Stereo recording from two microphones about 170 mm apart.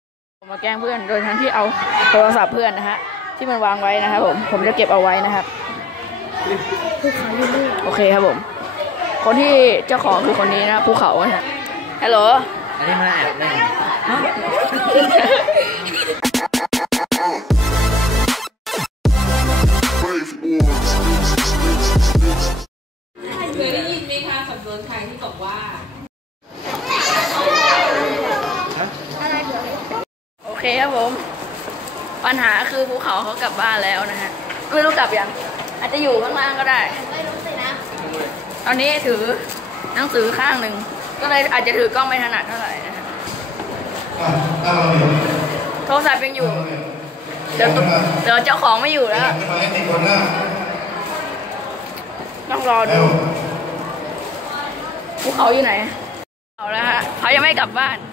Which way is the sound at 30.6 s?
5° right (ahead or behind).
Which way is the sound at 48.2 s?
5° right (ahead or behind).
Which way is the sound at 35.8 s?
10° right (ahead or behind).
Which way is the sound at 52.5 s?
10° right (ahead or behind).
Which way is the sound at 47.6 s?
15° right (ahead or behind).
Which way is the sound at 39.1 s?
10° left (ahead or behind).